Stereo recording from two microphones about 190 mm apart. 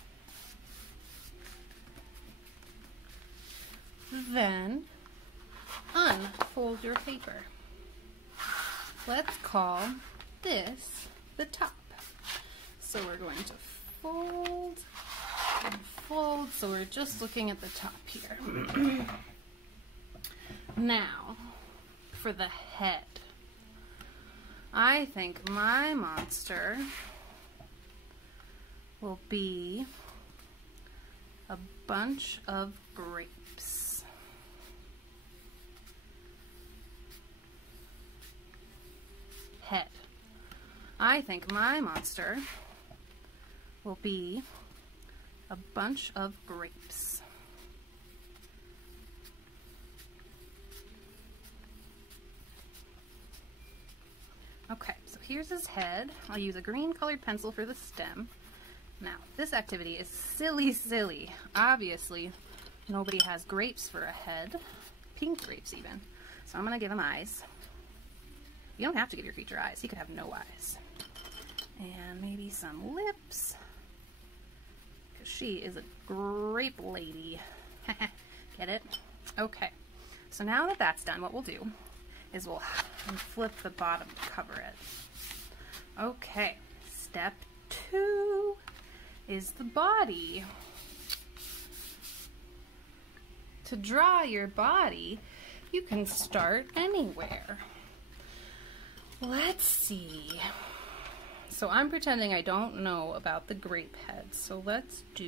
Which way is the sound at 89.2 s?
20° right (ahead or behind).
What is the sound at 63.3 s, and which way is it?
A woman's voice, 20° right (ahead or behind).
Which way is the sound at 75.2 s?
15° right (ahead or behind).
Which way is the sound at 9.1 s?
30° right (ahead or behind).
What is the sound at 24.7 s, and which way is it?
Speech, 20° right (ahead or behind).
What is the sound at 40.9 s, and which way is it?
Speech, 20° right (ahead or behind).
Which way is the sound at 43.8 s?
15° right (ahead or behind).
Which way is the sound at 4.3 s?
25° right (ahead or behind).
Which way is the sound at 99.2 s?
25° right (ahead or behind).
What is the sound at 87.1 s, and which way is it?
Humming, 15° right (ahead or behind).